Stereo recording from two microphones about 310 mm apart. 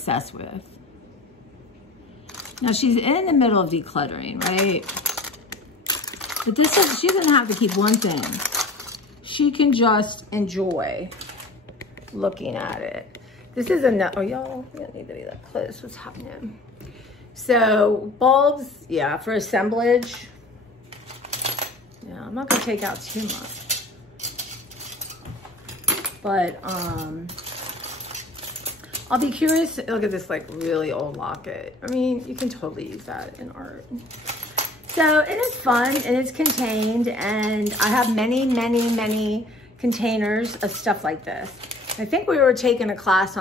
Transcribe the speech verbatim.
obsessed with. Now she's in the middle of decluttering, right? But this is, she doesn't have to keep one thing. She can just enjoy looking at it. This is a, oh y'all, you don't need to be that close. What's happening? So bulbs, yeah, for assemblage. Yeah, I'm not gonna take out too much. But um, I'll be curious. Look at this like really old locket. I mean, you can totally use that in art. So it is fun and it's contained, and I have many, many, many containers of stuff like this. I think we were taking a class on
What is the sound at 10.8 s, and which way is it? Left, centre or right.
Speech, centre.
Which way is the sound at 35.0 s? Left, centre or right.
Centre.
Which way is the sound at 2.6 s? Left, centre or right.
Centre.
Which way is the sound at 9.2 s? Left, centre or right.
Centre.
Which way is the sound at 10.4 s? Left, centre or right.
Centre.